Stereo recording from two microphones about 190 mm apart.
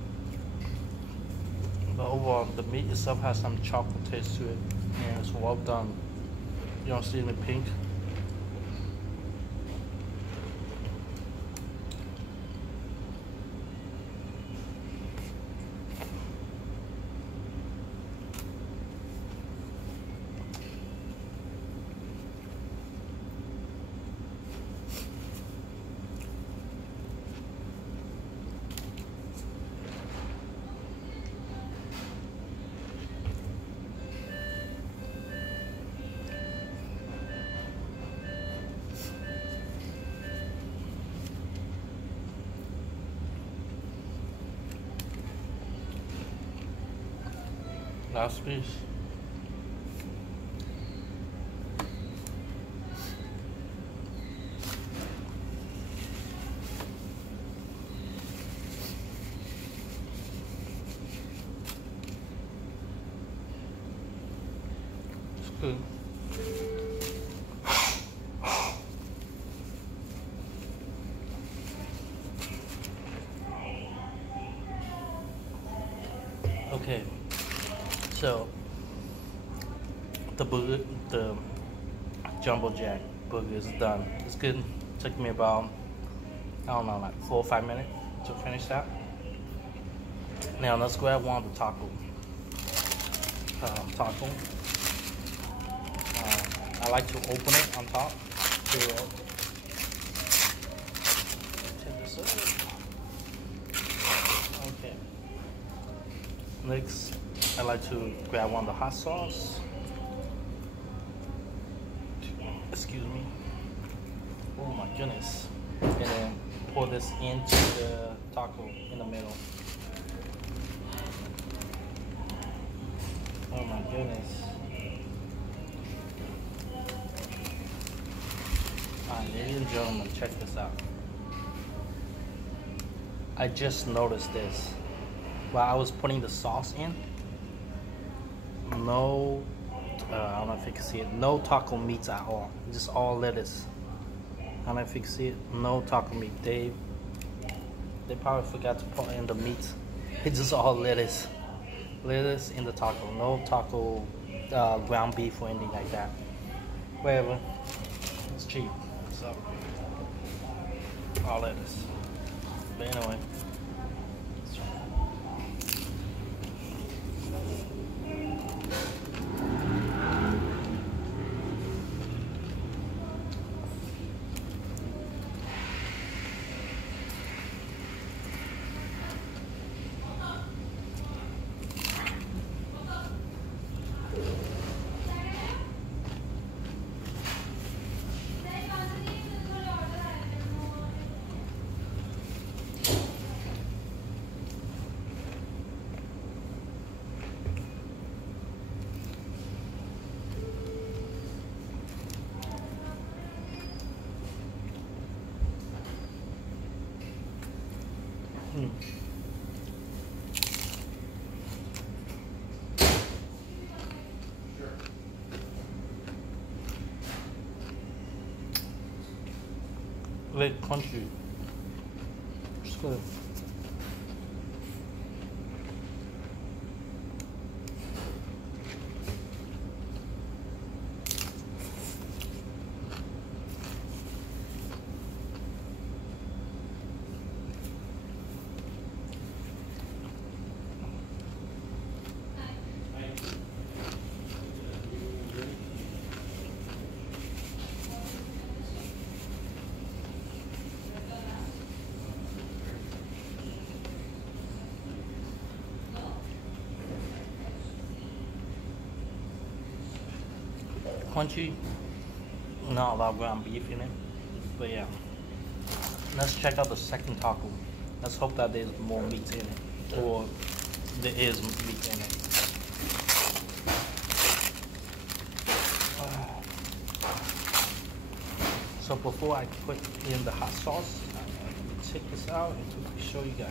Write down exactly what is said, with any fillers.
But overall, the meat itself has some chocolate taste to it, and it's well done. You don't see any pink. Last piece. It's good. Okay. So, the burger, the Jumbo Jack burger is done. It's good. It took me about, I don't know, like four or five minutes to finish that. Now let's grab one of the taco. Um, taco. Uh, I like to open it on top. To, uh, take this up. Okay. Next, I like to grab one of the hot sauce. Excuse me. Oh my goodness. And then pour this into the taco in the middle. Oh my goodness. Alright, ladies and gentlemen, check this out. I just noticed this while I was putting the sauce in. No, uh, I don't know if you can see it, no taco meats at all, just all lettuce. I don't know if you can see it, no taco meat. They, they probably forgot to put in the meat. It's just all lettuce. Lettuce in the taco, no taco uh, ground beef or anything like that. Whatever, it's cheap, so all lettuce. But anyway. Hmm. Very crunchy. It's good. Crunchy, not a lot of ground beef in it, but yeah. Let's check out the second taco. Let's hope that there's more meat in it, or there is meat in it. So before I put in the hot sauce, I'm going to take this out and show you guys.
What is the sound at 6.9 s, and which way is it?
Speech, 5° left (ahead or behind).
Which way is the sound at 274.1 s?
5° right (ahead or behind).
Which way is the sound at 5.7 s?
5° left (ahead or behind).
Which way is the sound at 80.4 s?
10° left (ahead or behind).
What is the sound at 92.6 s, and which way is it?
Typewriter, 20° right (ahead or behind).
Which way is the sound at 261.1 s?
10° left (ahead or behind).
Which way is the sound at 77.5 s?
Centre (ahead or behind).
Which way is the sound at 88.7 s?
5° left (ahead or behind).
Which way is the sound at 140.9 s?
15° left (ahead or behind).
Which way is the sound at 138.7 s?
15° left (ahead or behind).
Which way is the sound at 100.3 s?
Centre (ahead or behind).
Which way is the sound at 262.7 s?
10° left (ahead or behind).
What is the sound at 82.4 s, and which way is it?
Speech, 5° left (ahead or behind).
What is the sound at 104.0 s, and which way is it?
Crushing, 5° right (ahead or behind).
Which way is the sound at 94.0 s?
10° left (ahead or behind).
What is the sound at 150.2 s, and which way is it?
Speech, 15° left (ahead or behind).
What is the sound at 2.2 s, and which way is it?
Speech, 10° left (ahead or behind).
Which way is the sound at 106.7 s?
5° left (ahead or behind).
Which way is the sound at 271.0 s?
10° left (ahead or behind).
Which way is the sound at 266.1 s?
10° left (ahead or behind).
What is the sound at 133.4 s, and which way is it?
Speech, 15° left (ahead or behind).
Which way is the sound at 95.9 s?
5° right (ahead or behind).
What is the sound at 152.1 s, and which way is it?
Speech, 5° left (ahead or behind).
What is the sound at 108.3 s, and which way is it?
A man's voice, 10° left (ahead or behind).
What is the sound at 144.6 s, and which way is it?
Speech, 15° left (ahead or behind).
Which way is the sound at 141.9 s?
15° left (ahead or behind).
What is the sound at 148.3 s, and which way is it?
Speech, centre (ahead or behind).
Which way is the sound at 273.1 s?
Centre (ahead or behind).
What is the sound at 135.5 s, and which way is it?
Speech, 10° left (ahead or behind).